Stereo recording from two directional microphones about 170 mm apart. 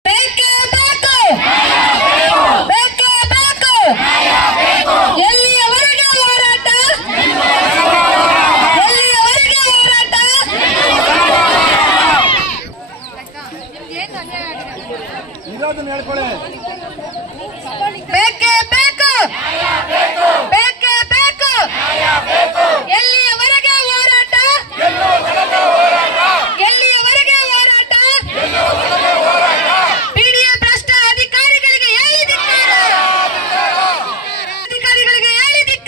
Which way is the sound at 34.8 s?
65° left (ahead or behind).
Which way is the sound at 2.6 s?
25° left (ahead or behind).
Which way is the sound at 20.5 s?
20° left (ahead or behind).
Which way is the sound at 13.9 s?
5° right (ahead or behind).